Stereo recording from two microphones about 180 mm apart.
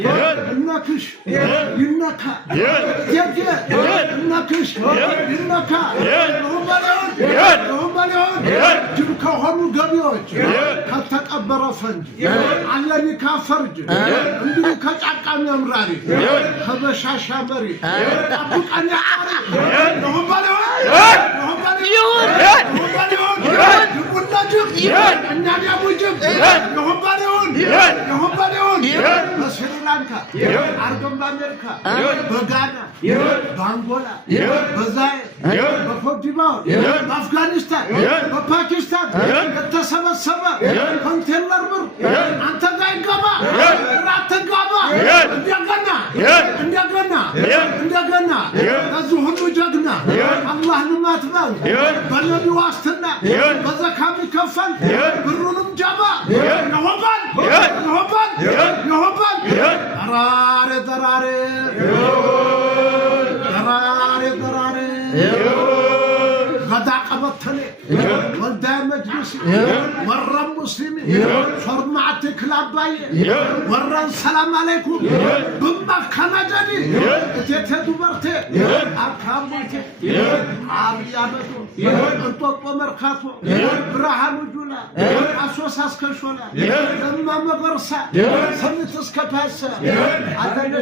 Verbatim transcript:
Nakış, Naka, Yemce, Nakış, Naka, Rumbalon, Rumbalon, Türkahonu görüyor. Katakabara fenci, Allani kaferci, Ndini kaçakkan yamrari, Habeşa şabari, Abukani ari, Rumbalon, Rumbalon, Rumbalon, Türkundacık, Ndani abucuk, Rumbalon, Rumbalon, Sri Lanka, Argamba Amerika, Bagana, Bangola, Bazair, Bafotibao, Afghanistan, Pakistan, Tasabasaba, Container Mur, Antagangaba, Ratagaba, Ndagana, Ndagana, Ndagana, Azuhunu Jagna, Allah Numatban, Baladu Astana, Bazakami Kafan, Burunum Java, Nohoban, Nohoban, Nohoban, Darare, Darare, Darare, Darare, Gadak Abatale, Waldam Majlis, Warram Muslimi, Formatic Labay, Warran Salam Aleikum, Bumba Kanajani, Tetu Marte, Akamate, Ariamatu, Antopo Mercato, Brahamujula, Asosas Kashola, Mama Versa, Samitus Capasa,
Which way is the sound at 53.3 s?
20° left (ahead or behind).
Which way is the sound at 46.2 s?
25° left (ahead or behind).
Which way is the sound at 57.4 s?
20° left (ahead or behind).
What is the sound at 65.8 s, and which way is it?
Chant, 25° left (ahead or behind).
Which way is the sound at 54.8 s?
20° left (ahead or behind).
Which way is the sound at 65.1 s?
20° left (ahead or behind).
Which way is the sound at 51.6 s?
20° left (ahead or behind).